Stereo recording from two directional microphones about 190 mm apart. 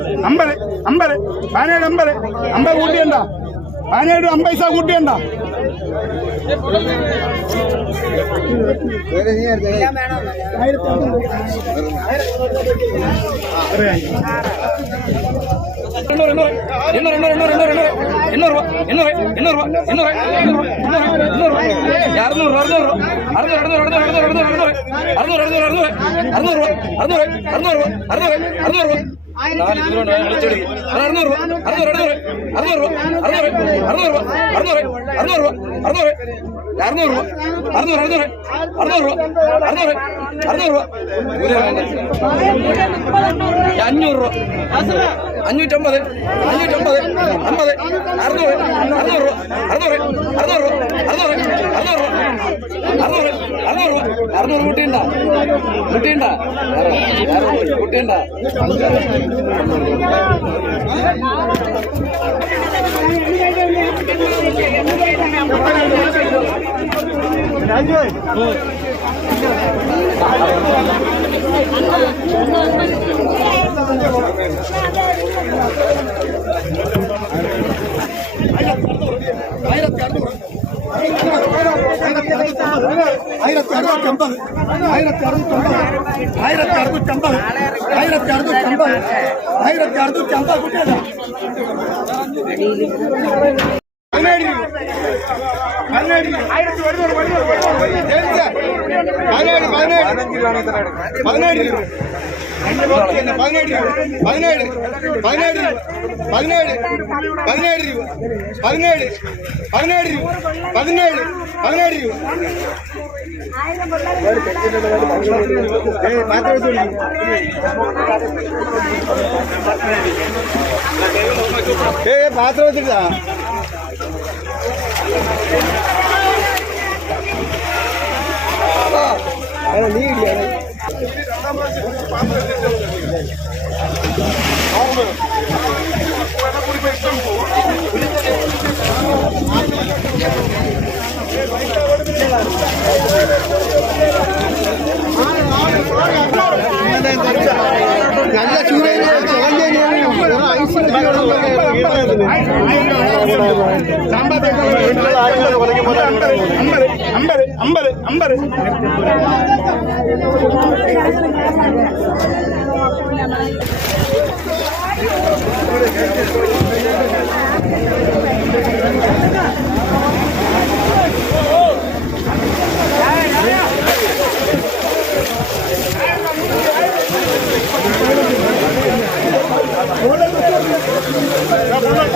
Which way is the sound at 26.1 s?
25° right (ahead or behind).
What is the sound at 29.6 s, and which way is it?
A man's voice, 35° right (ahead or behind).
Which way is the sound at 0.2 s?
5° right (ahead or behind).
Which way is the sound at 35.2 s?
20° right (ahead or behind).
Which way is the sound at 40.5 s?
25° right (ahead or behind).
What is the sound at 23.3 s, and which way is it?
A man's voice, 45° right (ahead or behind).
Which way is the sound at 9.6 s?
10° right (ahead or behind).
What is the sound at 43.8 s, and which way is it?
A man's voice, 30° right (ahead or behind).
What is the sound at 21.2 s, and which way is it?
Speech, 25° right (ahead or behind).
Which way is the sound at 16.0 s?
35° right (ahead or behind).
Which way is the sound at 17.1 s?
15° right (ahead or behind).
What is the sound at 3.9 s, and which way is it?
A man's voice, 25° right (ahead or behind).